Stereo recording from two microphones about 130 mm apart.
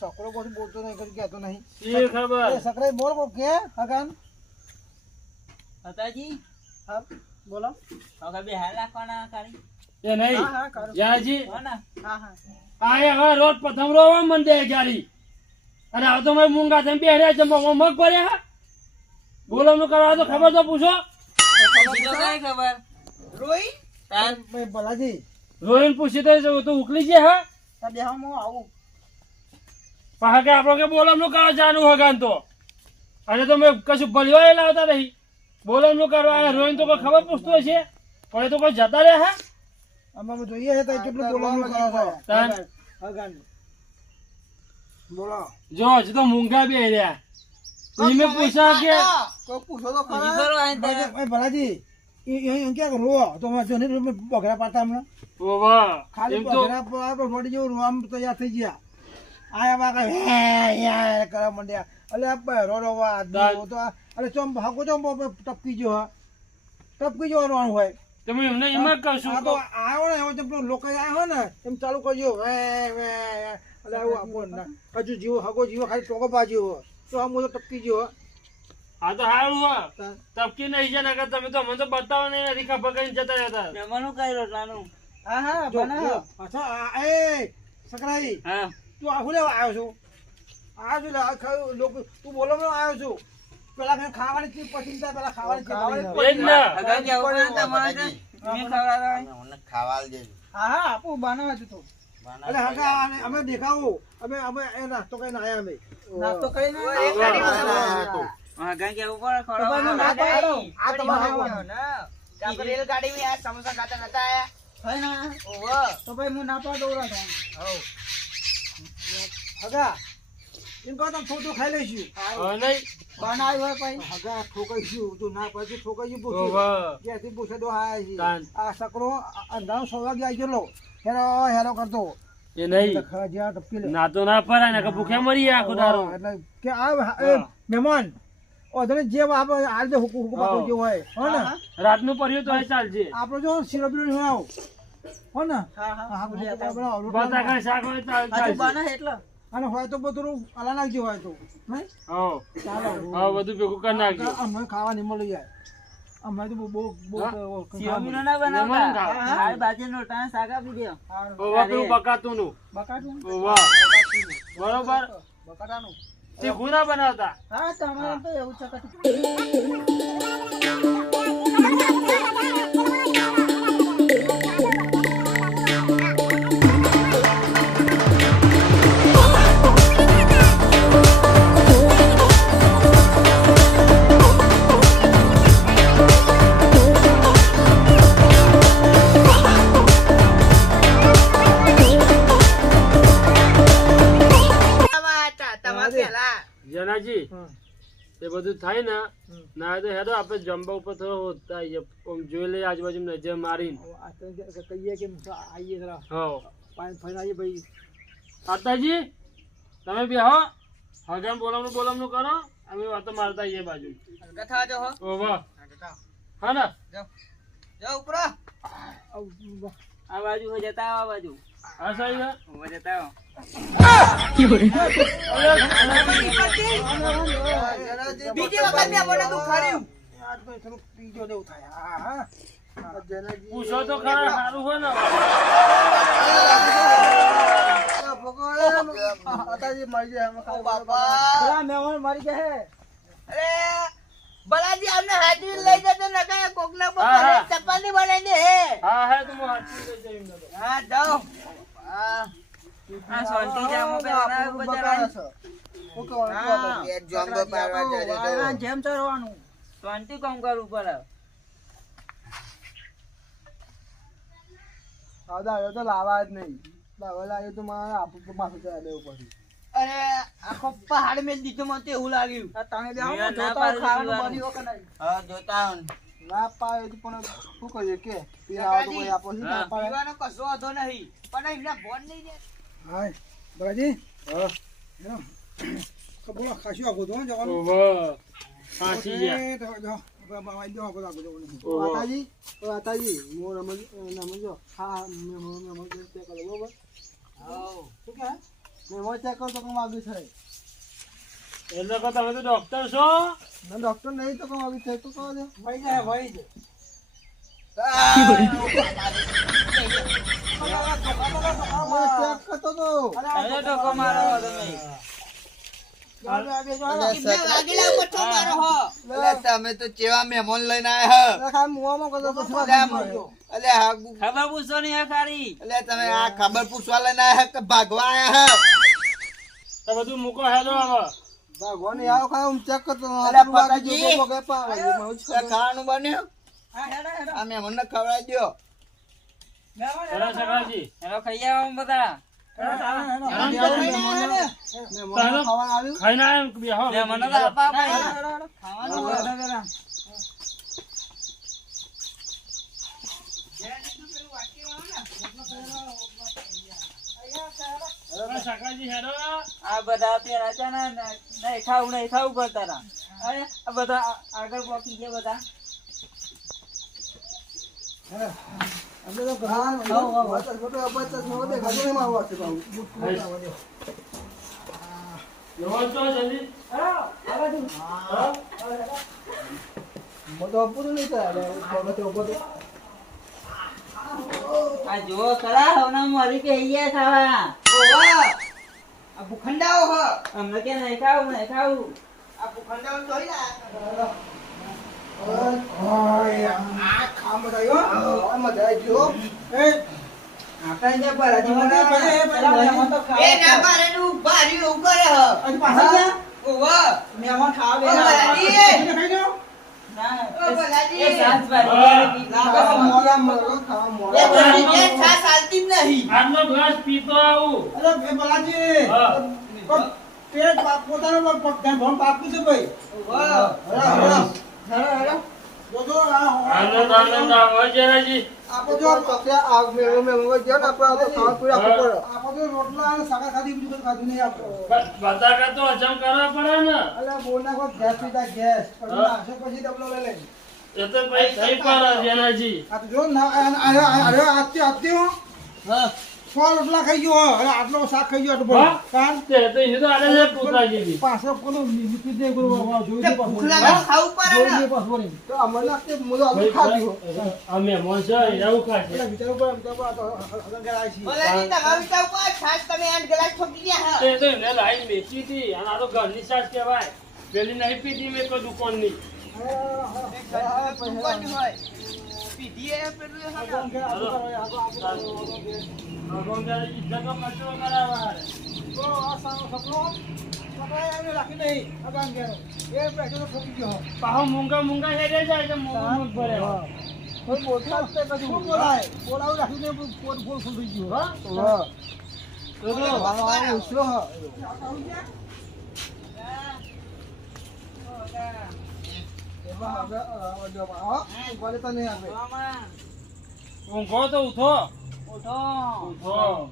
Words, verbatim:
છોકરો કોઈ બોલતો નહીં, કઈ કહેતો નહીં. એ ખબર સકરાઈ બોલ કો કે હગાન હતાજી. હા બોલો. હવે બે હાલ રાખવાના કાળી એ નહીં. હા હા કરો યાજી. હા હા આય હવે રોજ પ્રથમ રોવા મન દે જારી અને આ તો મે મૂંગા થઈને બેહ્યા છે મગ મગ ભર્યા. બોલો નું કરવા તો ખબર તો પૂછો. કઈ ખબર રોઈ તાર મે બલાજી રોઈન પૂછી તો તું ઉકલી છે. હા તા બેહા મો આવું પા કે આપણો કે બોલો નું કરવા જાનું હગાન તો અને તો મે કશું ભલ્યો લાવતા નહીં. બોલો નું કરવા રોઈન તો કોઈ ખબર પૂછતો છે પણ તો કોઈ જતા રહે. હા અમે જોઈએ છે તો કેટલું બોલવાનું કરો તાન હગાન બોલો જો જ તો મૂંગા બે રહ્યા. ઈમે પૂછા કે કોઈ પૂછો તો ખરા કરો આ ભલાજી એ કે રો તો જો ને બગડા પાતા હમણાં ઓ વાહ ખાલી બગડા પર ફોડી જેવું રોમ તૈયાર થઈ ગયા. આયા વાગે હે યાર કરવા માંડ્યા. અલે આ રો રો વા તો અલે ચોમ ભાગો ચોમ ટપકી જો ટપકી જવાનું હોય. તમે એમને એમાં કહું આ તો આવો ને એવો ચપલો લોકો આવ્યો ને એમ ચાલુ કરજો વે વે અલે આવું આપો ને હજુ જીવો હગો જીવો ખાલી ટોકો બાજીવો તો આમ તો ટપકી ગયો. આ તો હારું હો ટપકી નહીં છે ને કે તમે તો મને તો બતાવો નહીં રીખા પકડીને જતા રહેતા. મેમનું કઈ રોટલાનું હા હા બનાવો. અચ્છા એ સકરાઈ હા તું આ હું લેવા આવ્યો છું. આ જો લોકો તું બોલો મે આવ્યો છું. પેલા મેં ખાવાની ચીજ પસંદ પેલા ખાવાની ચીજ એ ના હગા જવાનું તમારે મે ખાવાના મને ખાવાલ દેજો. હા હા આપું બનાવા છું તો અરે હગા અમે દેખાવો અમે અમે એ નાસ્તો કરીને આયા. અમે નાસ્તો કરીને એક ગાડી માં હા ગાય કે ઉપર ખોડવાનો ના પાડો. આ તમારો ના ત્યાં પર રેલ ગાડી માં આ સમોસા ખાતા નતા આયા હે ના ઓહો તો ભાઈ હું ના પાડો ઓરા હો હગા ઇનકો તો થોડું ખાઈ લઈશું. હા નહીં બનાવ્યો હોય ભાઈ હગા ઠોકાઈશું તું ના પાડે ઠોકાઈશું પૂછો જેથી પૂછે દો. હા આ સકરો અંધારો સો વાગે આવી ગયો હેરો હેરો કરતો એ નહીં ના તો ના પરાય ને કે ભૂખે મરી આખો દારો એટલે કે આ મહેમાન ઓધને જે આપ આલ દે હુકુ હુકુ બાતો જે હોય હો ને રાત નું પડ્યો તો ચાલજે. આપણો જો સિરબીરો હોવ હો ને હા હા હા બોલી આપણે બતા ખાય શાક હોય ચાલ બના એટલે અને હોય તો બધું અલા નાખજો હોય તો નહીં. હો ચાલો હા બધું ભેગું કરી નાખજો. અમે ખાવાની મળી જાય. અમે તો બહુ બહુ સિરબીરો ના બનાવતા આ બાજેનો ટાણ શાક આપી દે. ઓ વાપરું બકાતું નું બકાતું વાહ બરોબર બકાટાનું તે ગુના બનાવતા. હા તમારે તો એવું છે જનાજી એ બધું થાય ને ના તો હેડો આપણે જંબા ઉપર થોડો જોઈ લઈએ આજુબાજુ નજર મારીને કહીએ કે આવીએ જરા. હા પાણી ફરી આવીએ ભાઈ. આતાજી તમે બી હો હગામ બોલામનું બોલામનું કરો અમે વાતો મારતા આવીએ બાજુ. કથા જો હો ઓ વાહ હા ને જાઓ જાઓ ઉપર આ બાજુ હો જતા આ બાજુ હા સાહેબ હો જતા બીજી વખત મેં બોલે તું ખર્યું યાર તો થોડું પીજો દેવું થાય. હા હા જનાજી પૂછો તો ખરા સારું હોય ને ભગવાન માતાજી મરી જાય અમે ખાવ બાપા મેવણ મરી જાય. અરે બલાજી અમને હાથી લઈ જતો નકા કોકના પર ચપાતી બનાવી દે. હા હા તું હાથી લઈ જઈ. હા જાઓ આ આ શાંતિ જામો પેલા બજાર ઓકે ઓકે એ જંગો પારવા જાય જેમ ચરવાનું શાંતિ કામ કરવું પડે. દાદા તો લાવા જ નહીં, લાવા લાવ્યો તો મારે આપું માથું ચડાવી દેવું પડ્યું. અરે આખો પહાડ મેં દીધો, મને એવું લાગ્યું. તમે જોતા ખાવાનું બન્યું કે નહીં? હા જોતા ના પાવે તો પણ શું કરીએ કે પીવા તો કોઈ આપો છે ના પાવે, પીવાનો કશો વાંધો નહીં, પણ એમને ફોન નહીં દે. હાય બરાજી. હા નો બોલો ખાસી આખો તો જવાનું. ઓહો ખાસી છે તો જો બાબા જો આખો આખો જવાનું. માતાજી માતાજી મોર રમજ રમજો. હા મે મે મે ચેક કરો બરોબર. હા શું કે મે વો ચેક કરો તો કોમ આવી છે એટલે કે તમે તો ડોક્ટર છો? ના ડોક્ટર નહીં તો કોમ આવી છે તો કહો દે ભાઈ જાય ભાઈ જાય. ચેક કરતો તો અરે તો કો મારો વાંધો નહીં. તમે તો ચેવા મહેમાન લઈને આયા ખબર પૂછો નહી ખારી. એટલે તમે આ ખબર પૂછવા લઈને આયા કે ભાગવા આયા તો બધું મૂકો હેલો હવે ભાગવા ને આવો ખાય. હું ચેક કરતો ખાવાનું બન્યું. આ મહેમાન ને ખવડાવી દો. ખાઈ આવો બધા. આ બધા પેલા છે ને નહીં ખાવું નહીં ખાવું કરતા આ બધા આગળ પહોંચી ગયા બધા. અમે તો ઘણા ખાવ વાત ફોટો અપચસ નો દે ગાડી માં આવશે બાબુ યો તો જલ્દી હા આવા દે હા મોટો પૂરું નહીં થાય ફોટો તો ઉપર આ જો કરા હોના મારી કે અહીંયા ખાવા. ઓવા આ ભૂખંડાઓ હો અમને કે નહીં ખાવું નહીં ખાવું. આ ભૂખંડાઓ જોઈ લા ઓય આ ખામ રહ્યો આ મજા જો એ આતા જે બરાજી મને મહેમાન તો ખાવ એ ના બારે નું ભારી ઉગરે હ અને પાછા ઓવા મહેમાન ખાવે બરાજી ના ઓ બરાજી એ સાત બારી લાગો મોલા મરો ખાવા મોલા એ બરાજી જે છા ચાલતી નહીં. આનો ગ્લાસ પીતો આવું. અરે બે બરાજી હા પેટ પોતાનો પગ ભણ પાપી છે ભાઈ. વાહ હરા હરા હરા જોજો આ આનો દાનો ના વજરાજી આપો જો પક્યા આગ મે મે મે જો ના આપો તો ખાવા પૂરા કરો. આપો જો રોટલા અને સાગા ખાધી બીજું ખાધું નહીં આપો. બતાકા તો હજમ કરવા પડે ને. અલે બોના કો ગેસ પીતા ગેસ પણ આશે પછી ડબલો લઈ લે. એ તો ભાઈ થઈ પારા જેનાજી આ તો જો ના આ અરે આતે આતે હો હા સો રોટલા ખાઈ ગયો અરે આટલો શાક ખાઈ ગયો તો કાન તે તો એ તો આલે છે પોતા જેવી પાછો કોનો નીકળી દે ગયો જોઈ દે ભૂખલા ખાવ પારા ને તો અમને લાગતે મુલો આ ખાધી હો અમે મોસો એવું ખાશે એટલે વિચાર ઉપર તો હગન ગળાઈ છે. બોલાજી તમારું વિચાર ઉપર છાસ તમે આઠ ગ્લાસ છોકી ગયા તે તો ને લાઈન બેચી હતી અને આ તો ઘરની છાસ કહેવાય. પેલી નહીં પીધી મે કોઈ દુકાનની દુકાનની હોય પીધી એ પેલું હગન ગળા આગો આગો ગોંગા ઇજ્જત નો કચરો કરાવા તો આ સાનો સપનો સપના એને રાખી નહીં અગાન ગયો એ પેટો તો ફૂટી ગયો પાહો મુંગા મુંગા હેડે જાય કે મુંગા મુંગ ભરે હા કોઈ બોલતા તે કદી બોલાય બોલાવ રાખીને પોટ ફૂલ ફૂટી ગયો હા હા તો તો વાળો ઉસરો હા એમાં હવે જો હા બોલે તો નહીં આપે ઊંઘો તો ઉઠો ઉઠો ઉઠો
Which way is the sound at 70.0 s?
85° left.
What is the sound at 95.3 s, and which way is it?
A man's voice, 25° left (ahead or behind).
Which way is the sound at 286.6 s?
90° left.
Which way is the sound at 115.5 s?
15° left (ahead or behind).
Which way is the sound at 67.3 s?
35° left (ahead or behind).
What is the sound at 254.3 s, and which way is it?
Speech, 5° right (ahead or behind).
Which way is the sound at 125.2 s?
20° left (ahead or behind).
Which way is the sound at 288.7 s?
15° left (ahead or behind).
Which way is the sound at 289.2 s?
30° left (ahead or behind).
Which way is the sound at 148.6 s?
20° right (ahead or behind).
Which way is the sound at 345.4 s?
20° left (ahead or behind).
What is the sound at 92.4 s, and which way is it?
A man's voice, 30° left (ahead or behind).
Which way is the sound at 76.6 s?
25° left (ahead or behind).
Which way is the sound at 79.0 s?
30° left (ahead or behind).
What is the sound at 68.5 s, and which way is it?
Speech, 20° left (ahead or behind).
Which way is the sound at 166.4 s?
15° left (ahead or behind).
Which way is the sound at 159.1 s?
25° right (ahead or behind).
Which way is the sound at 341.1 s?
5° left (ahead or behind).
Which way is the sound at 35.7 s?
20° left (ahead or behind).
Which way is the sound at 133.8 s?
5° left (ahead or behind).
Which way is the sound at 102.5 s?
35° left (ahead or behind).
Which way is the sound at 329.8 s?
20° left (ahead or behind).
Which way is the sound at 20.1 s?
20° left (ahead or behind).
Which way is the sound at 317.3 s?
30° left (ahead or behind).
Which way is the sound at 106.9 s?
15° left (ahead or behind).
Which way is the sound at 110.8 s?
20° left (ahead or behind).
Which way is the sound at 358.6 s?
15° right (ahead or behind).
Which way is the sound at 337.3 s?
5° right (ahead or behind).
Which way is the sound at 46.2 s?
30° left (ahead or behind).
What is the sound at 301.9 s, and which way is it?
A man's voice, 25° left (ahead or behind).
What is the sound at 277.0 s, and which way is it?
Speech, 10° left (ahead or behind).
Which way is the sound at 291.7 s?
15° left (ahead or behind).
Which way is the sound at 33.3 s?
20° left (ahead or behind).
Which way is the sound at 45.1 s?
20° left (ahead or behind).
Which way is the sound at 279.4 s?
Centre (ahead or behind).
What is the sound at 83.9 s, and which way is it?
A man's voice, centre (ahead or behind).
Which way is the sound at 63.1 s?
50° left (ahead or behind).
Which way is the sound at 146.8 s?
20° left (ahead or behind).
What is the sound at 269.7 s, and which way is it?
Speech, 20° left (ahead or behind).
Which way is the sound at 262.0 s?
Centre (ahead or behind).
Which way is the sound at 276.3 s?
15° left (ahead or behind).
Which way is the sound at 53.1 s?
25° left (ahead or behind).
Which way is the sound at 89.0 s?
35° left (ahead or behind).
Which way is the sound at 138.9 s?
15° left (ahead or behind).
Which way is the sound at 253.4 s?
15° left (ahead or behind).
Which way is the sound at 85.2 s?
20° right (ahead or behind).